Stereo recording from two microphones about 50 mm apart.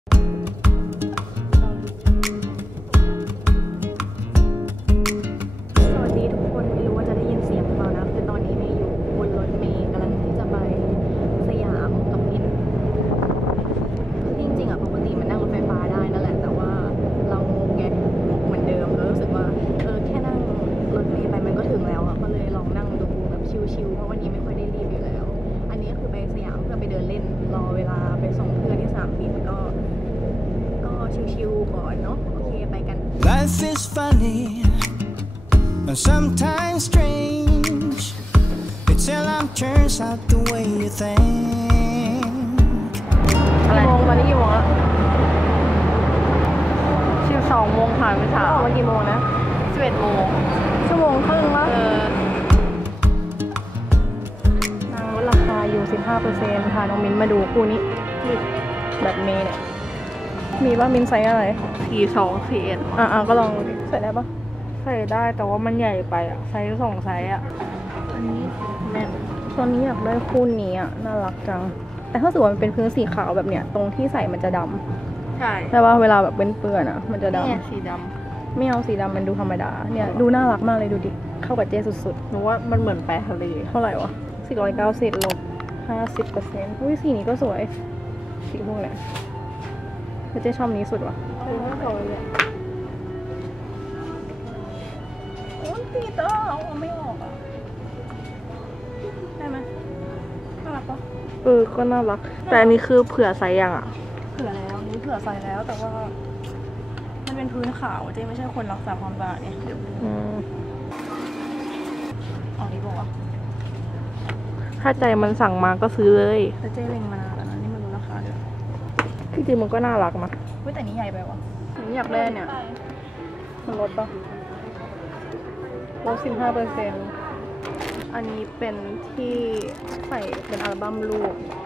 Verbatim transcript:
Life is funny and sometimes strange. It seldom turns out the way you think. กี่โมงวันนี้กี่โมงแล้วสิบสองโมงผ่านไปเช้าออกมากี่โมงนะสิบเอ็ดโมงชั่วโมงครึ่งแล้วนางลดราคาอยู่ สิบห้าเปอร์เซ็นต์ พาน้องมิ้นมาดูคู่นี้แบบเมย์เนี่ยมีป่ะมินไซส์อะไรสี่สองสี่เอ็ดอ่ะก็ลองดูดิใส่ได้ปะใส่ได้แต่ว่ามันใหญ่ไปอ่ะไซส์สองไซส์อ่ะอันนี้แน่นตอนนี้อยากได้คู่นี้อ่ะน่ารักจังแต่ถ้าสมมติมันเป็นพื้นสีขาวแบบเนี้ยตรงที่ใส่มันจะดำใช่แต่ว่าเวลาแบบเป็นเปื้อนอ่ะมันจะดำสีดำไม่เอาสีดำมันดูธรรมดาเนี่ยดูน่ารักมากเลยดูดิเข้ากับเจสุดๆหนูว่ามันเหมือนแปะทะเลเท่าไหร่วะสี่ร้อยเก้าสิบลดห้าสิบเปอร์เซ็นต์อุ้ยสีนี้ก็สวยสีพวกเนี้ยเจ๊ชอบนี้สุดวะโอ้ยสวยเลยโอ้ยติดอ่ะเอาไม่ออกอ่ะได้ไหมน่ารักปะเออก็น่ารักแต่อันนี้คือเผื่อไซส์ยังอ่ะเผื่อแล้วนี่เผื่อไซส์แล้วแต่ว่ามันเป็นพื้นขาวเจ๊ไม่ใช่คนรักษาความสะอาดเนี่ยเดี๋ยวอืมอ๋อนี่บอกว่าถ้าใจมันสั่งมาก็ซื้อเลยแต่เจ๊เล็งมานานแล้วนะนี่มันรู้ราคาด้วยจริงๆมันก็น่ารักมาเฮ้ยแต่นี้ใหญ่ไปวะนี่อยากเล่นเนี่ยมันลดปะลดสิบห้าเปอร์เซ็นต์อันนี้เป็นที่ใส่เป็นอัลบั้มรูป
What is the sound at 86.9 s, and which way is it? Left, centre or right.
A woman's voice, centre.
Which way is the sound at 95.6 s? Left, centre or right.
Centre.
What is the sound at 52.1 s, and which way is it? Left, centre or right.
Music, left.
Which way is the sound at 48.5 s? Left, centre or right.
Left.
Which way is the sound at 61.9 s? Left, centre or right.
Centre.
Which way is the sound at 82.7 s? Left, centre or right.
Left.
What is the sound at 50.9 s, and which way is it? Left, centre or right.
Speech, left.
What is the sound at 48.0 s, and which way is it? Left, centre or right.
Speech, centre.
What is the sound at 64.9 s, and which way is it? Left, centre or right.
Speech, left.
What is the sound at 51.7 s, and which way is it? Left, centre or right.
Speech, centre.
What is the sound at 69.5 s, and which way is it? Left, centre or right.
A woman's voice, centre.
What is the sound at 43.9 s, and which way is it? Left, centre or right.
Vehicle, centre.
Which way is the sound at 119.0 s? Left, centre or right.
Centre.